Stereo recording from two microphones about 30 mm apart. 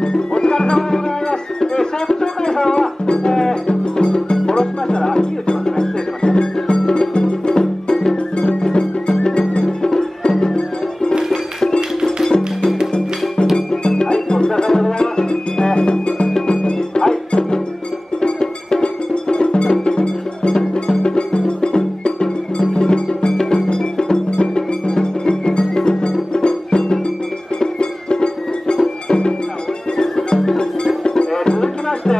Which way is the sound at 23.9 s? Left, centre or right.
Left.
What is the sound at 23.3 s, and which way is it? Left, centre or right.
Music, centre.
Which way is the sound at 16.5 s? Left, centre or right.
Left.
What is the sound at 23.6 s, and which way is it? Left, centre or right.
Cowbell, left.